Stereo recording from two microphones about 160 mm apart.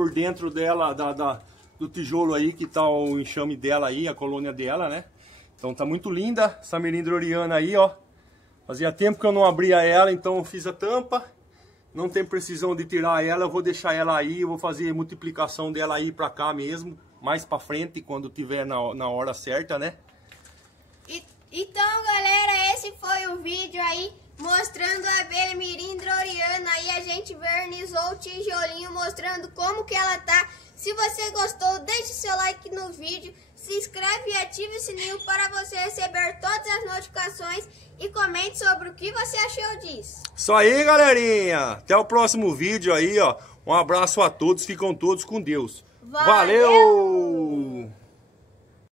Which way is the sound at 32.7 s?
25° left (ahead or behind).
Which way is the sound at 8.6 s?
30° right (ahead or behind).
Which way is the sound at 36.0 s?
35° left (ahead or behind).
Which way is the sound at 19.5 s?
25° right (ahead or behind).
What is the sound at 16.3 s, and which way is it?
Speech, 25° right (ahead or behind).